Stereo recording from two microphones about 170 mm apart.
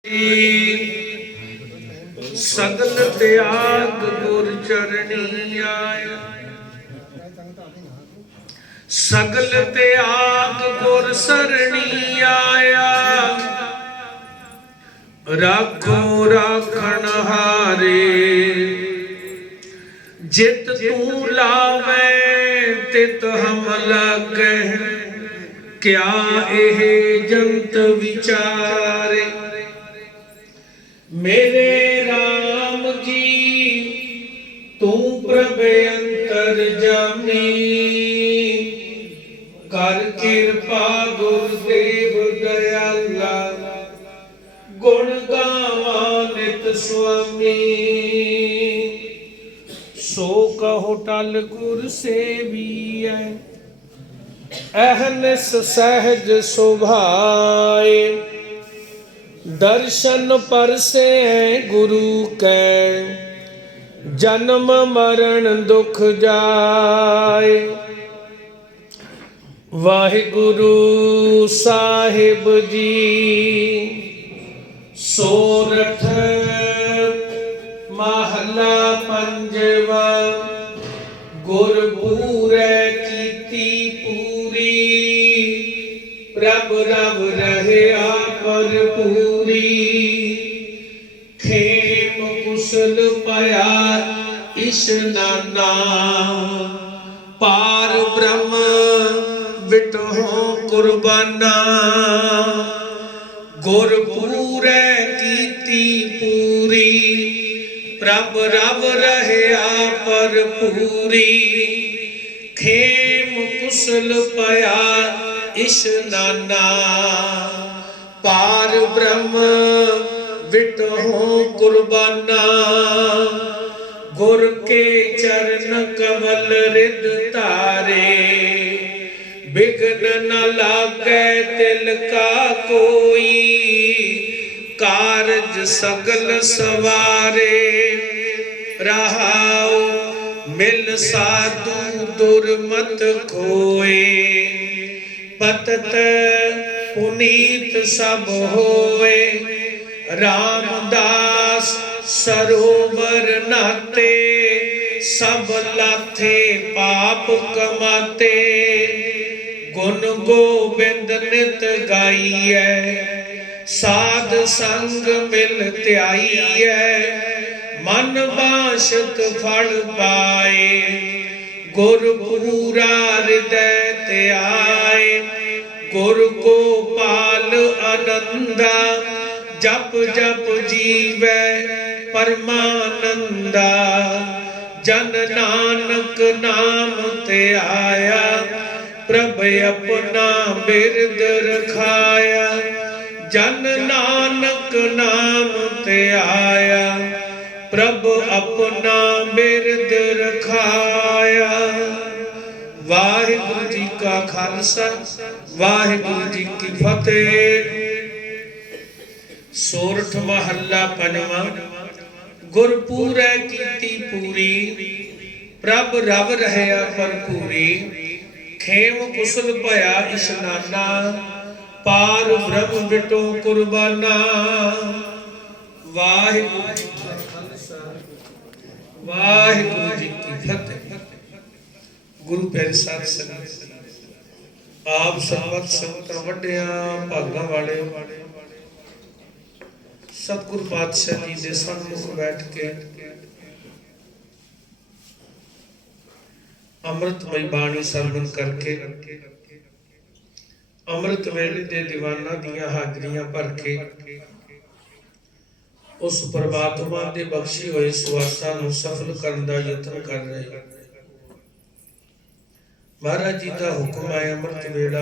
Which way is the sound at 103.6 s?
15° left (ahead or behind).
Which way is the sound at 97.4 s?
30° left (ahead or behind).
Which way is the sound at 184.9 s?
Centre (ahead or behind).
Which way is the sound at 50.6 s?
Centre (ahead or behind).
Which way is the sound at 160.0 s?
Centre (ahead or behind).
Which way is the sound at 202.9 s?
Centre (ahead or behind).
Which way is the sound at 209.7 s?
Centre (ahead or behind).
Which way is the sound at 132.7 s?
Centre (ahead or behind).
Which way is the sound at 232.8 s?
5° left (ahead or behind).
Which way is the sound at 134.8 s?
Centre (ahead or behind).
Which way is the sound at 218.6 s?
Centre (ahead or behind).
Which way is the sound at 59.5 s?
30° right (ahead or behind).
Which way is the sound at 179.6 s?
Centre (ahead or behind).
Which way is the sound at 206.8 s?
Centre (ahead or behind).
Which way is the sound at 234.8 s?
Centre (ahead or behind).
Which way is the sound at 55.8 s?
20° right (ahead or behind).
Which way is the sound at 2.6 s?
5° left (ahead or behind).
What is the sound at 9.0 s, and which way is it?
Music, centre (ahead or behind).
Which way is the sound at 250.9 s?
Centre (ahead or behind).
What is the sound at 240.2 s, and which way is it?
Speech, centre (ahead or behind).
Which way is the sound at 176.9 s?
Centre (ahead or behind).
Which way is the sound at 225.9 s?
20° left (ahead or behind).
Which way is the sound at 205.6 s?
Centre (ahead or behind).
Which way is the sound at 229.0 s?
15° left (ahead or behind).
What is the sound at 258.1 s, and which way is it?
A man's voice, 5° left (ahead or behind).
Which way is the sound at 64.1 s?
25° right (ahead or behind).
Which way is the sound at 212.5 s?
Centre (ahead or behind).